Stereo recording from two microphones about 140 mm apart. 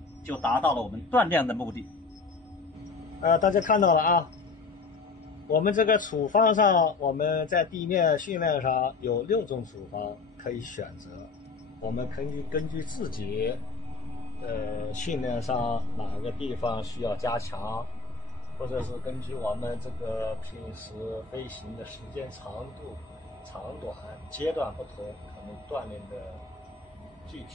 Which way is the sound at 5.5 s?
70° left (ahead or behind).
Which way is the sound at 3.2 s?
65° left (ahead or behind).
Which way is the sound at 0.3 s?
10° left (ahead or behind).